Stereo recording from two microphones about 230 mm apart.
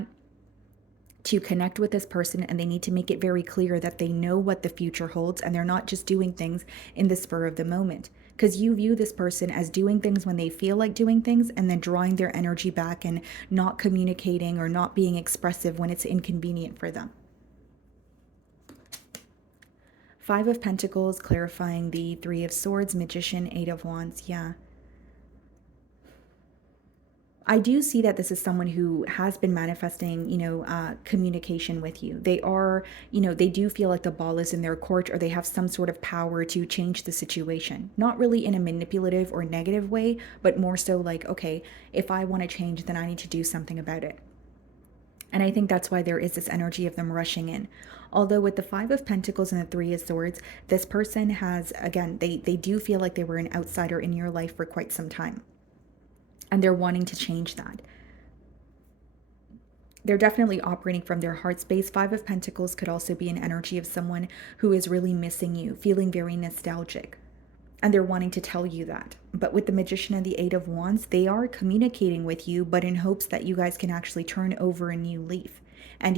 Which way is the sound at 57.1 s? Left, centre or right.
Right.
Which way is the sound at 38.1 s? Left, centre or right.
Right.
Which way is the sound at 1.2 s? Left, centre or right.
Right.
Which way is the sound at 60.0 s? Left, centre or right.
Right.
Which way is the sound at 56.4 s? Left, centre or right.
Right.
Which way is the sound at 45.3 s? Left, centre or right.
Right.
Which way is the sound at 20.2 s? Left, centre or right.
Right.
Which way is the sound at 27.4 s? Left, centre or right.
Right.